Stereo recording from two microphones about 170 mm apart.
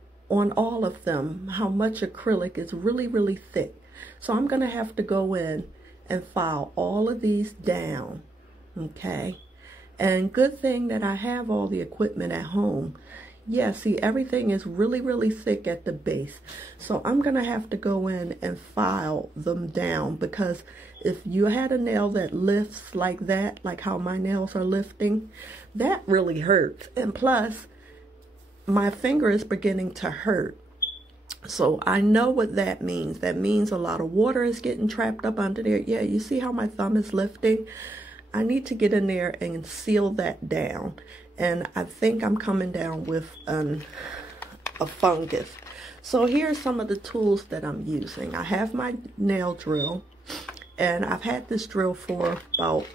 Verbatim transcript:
on all of them how much acrylic is really, really thick. So I'm going to have to go in and file all of these down, okay? And good thing that I have all the equipment at home. Yeah, see, everything is really, really thick at the base. So I'm going to have to go in and file them down, because if you had a nail that lifts like that, like how my nails are lifting, that really hurts. And plus, my finger is beginning to hurt. So I know what that means. That means a lot of water is getting trapped up under there. Yeah, you see how my thumb is lifting? I need to get in there and seal that down. And I think I'm coming down with um, a fungus. So here's some of the tools that I'm using. I have my nail drill, and I've had this drill for about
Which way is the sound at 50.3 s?
5° right (ahead or behind).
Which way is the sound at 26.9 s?
10° right (ahead or behind).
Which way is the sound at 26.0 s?
25° right (ahead or behind).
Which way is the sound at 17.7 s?
10° right (ahead or behind).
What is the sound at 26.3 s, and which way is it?
Speech, 40° right (ahead or behind).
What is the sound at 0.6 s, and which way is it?
Speech, 10° right (ahead or behind).